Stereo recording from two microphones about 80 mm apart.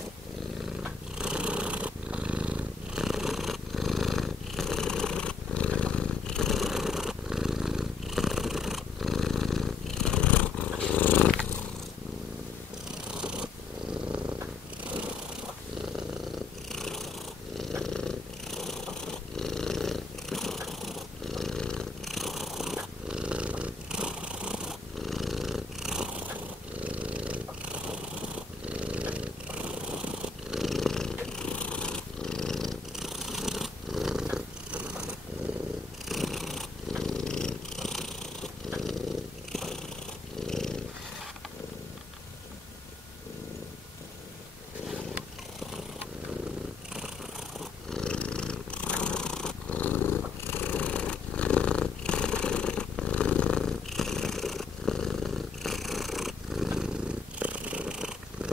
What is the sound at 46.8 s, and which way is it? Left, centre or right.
Purr, centre.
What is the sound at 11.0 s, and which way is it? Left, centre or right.
Purr, left.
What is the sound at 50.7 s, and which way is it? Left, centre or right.
Purr, centre.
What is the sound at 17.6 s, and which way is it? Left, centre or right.
Purr, centre.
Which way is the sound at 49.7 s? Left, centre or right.
Left.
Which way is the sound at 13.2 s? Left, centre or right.
Centre.